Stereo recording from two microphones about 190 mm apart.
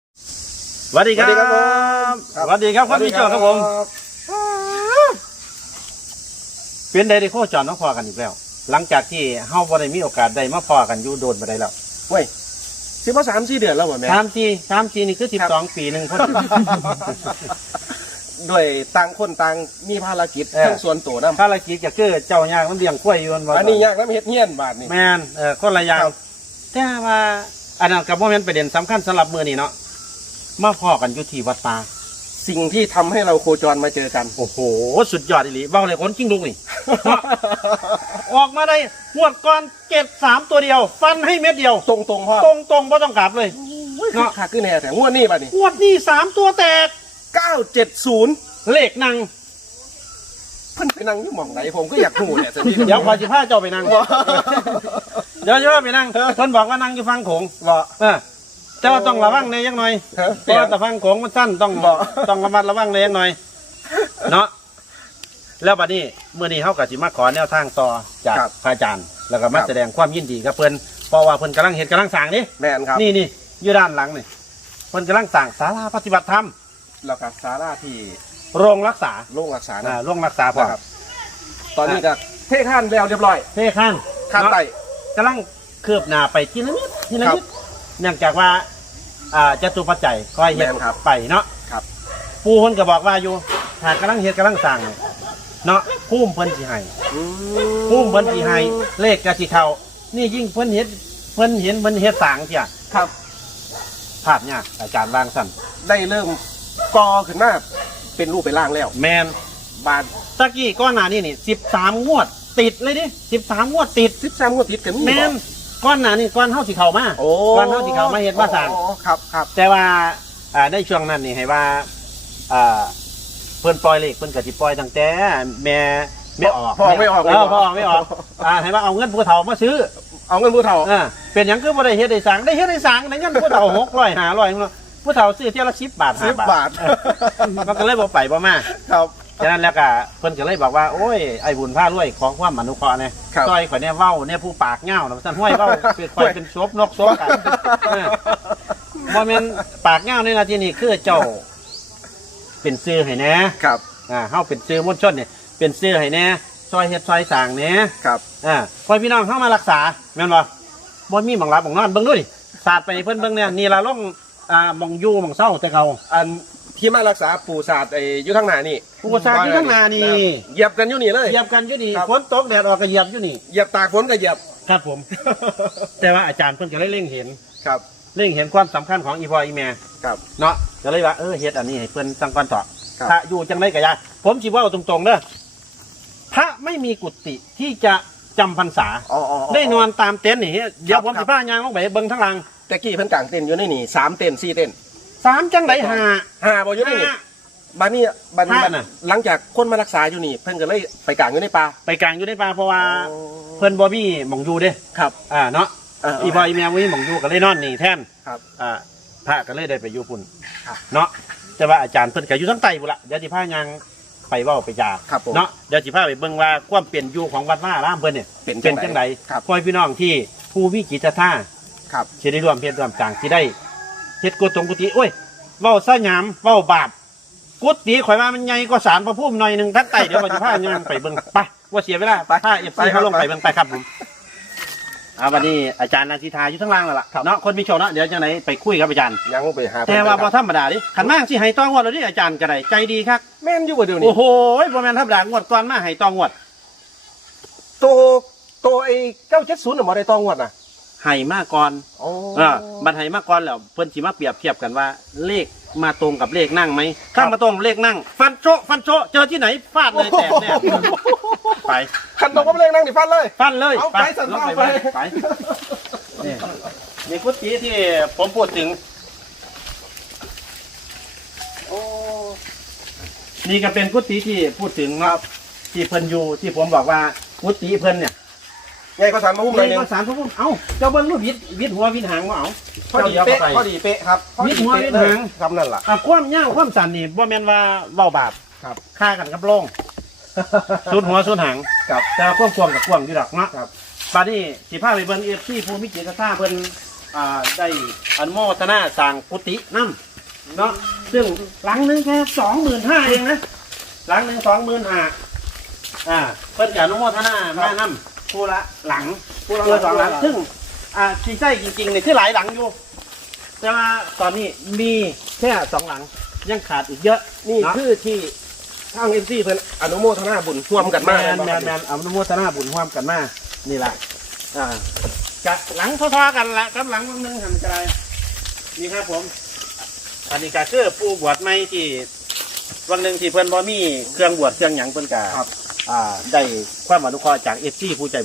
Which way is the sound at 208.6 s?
10° right (ahead or behind).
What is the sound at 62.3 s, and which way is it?
Speech, 5° right (ahead or behind).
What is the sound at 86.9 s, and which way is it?
Speech, 15° left (ahead or behind).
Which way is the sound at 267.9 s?
5° left (ahead or behind).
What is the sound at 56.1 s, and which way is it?
Speech, 25° left (ahead or behind).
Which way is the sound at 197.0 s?
5° right (ahead or behind).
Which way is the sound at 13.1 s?
15° left (ahead or behind).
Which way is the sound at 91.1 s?
Centre (ahead or behind).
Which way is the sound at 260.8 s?
50° right (ahead or behind).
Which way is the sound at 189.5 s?
5° right (ahead or behind).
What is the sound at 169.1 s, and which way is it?
Speech, 20° right (ahead or behind).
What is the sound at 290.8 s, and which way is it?
Speech, 5° right (ahead or behind).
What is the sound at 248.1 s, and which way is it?
A man's voice, 15° left (ahead or behind).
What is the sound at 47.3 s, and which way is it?
Speech, 15° left (ahead or behind).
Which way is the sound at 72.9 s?
Centre (ahead or behind).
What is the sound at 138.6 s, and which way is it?
Speech, 20° left (ahead or behind).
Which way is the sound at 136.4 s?
20° left (ahead or behind).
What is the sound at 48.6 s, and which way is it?
Speech, 5° right (ahead or behind).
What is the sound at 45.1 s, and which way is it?
Speech, 15° left (ahead or behind).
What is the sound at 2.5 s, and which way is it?
Speech, centre (ahead or behind).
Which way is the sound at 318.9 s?
Centre (ahead or behind).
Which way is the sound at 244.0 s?
5° right (ahead or behind).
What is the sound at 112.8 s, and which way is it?
A man's voice, centre (ahead or behind).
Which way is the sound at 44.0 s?
15° left (ahead or behind).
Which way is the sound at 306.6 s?
10° left (ahead or behind).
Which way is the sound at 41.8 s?
20° left (ahead or behind).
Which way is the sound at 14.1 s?
Centre (ahead or behind).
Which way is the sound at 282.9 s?
20° left (ahead or behind).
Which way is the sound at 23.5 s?
25° left (ahead or behind).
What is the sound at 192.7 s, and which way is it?
Speech, 10° left (ahead or behind).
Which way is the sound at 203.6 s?
Centre (ahead or behind).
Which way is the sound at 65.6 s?
5° left (ahead or behind).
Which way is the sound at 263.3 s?
5° right (ahead or behind).